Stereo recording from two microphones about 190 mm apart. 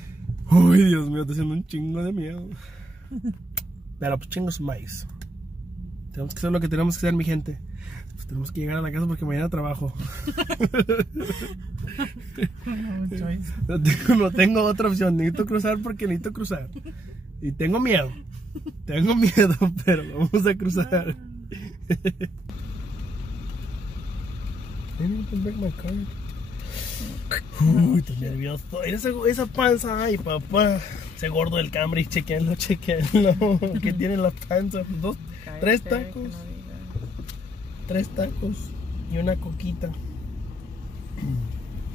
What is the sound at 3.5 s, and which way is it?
Speech, 10° right (ahead or behind).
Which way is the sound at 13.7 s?
5° right (ahead or behind).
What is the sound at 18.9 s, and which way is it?
Speech, centre (ahead or behind).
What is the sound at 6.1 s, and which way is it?
Speech, centre (ahead or behind).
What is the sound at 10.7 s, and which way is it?
Speech, 15° left (ahead or behind).